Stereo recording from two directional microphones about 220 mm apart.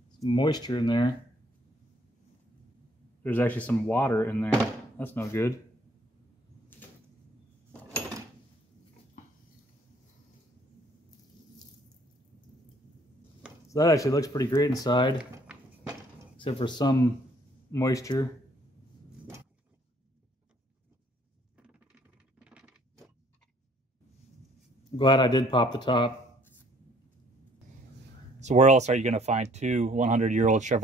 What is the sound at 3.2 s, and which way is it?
Speech, 10° left (ahead or behind).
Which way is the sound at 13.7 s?
15° left (ahead or behind).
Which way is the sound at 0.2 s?
20° left (ahead or behind).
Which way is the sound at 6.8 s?
10° left (ahead or behind).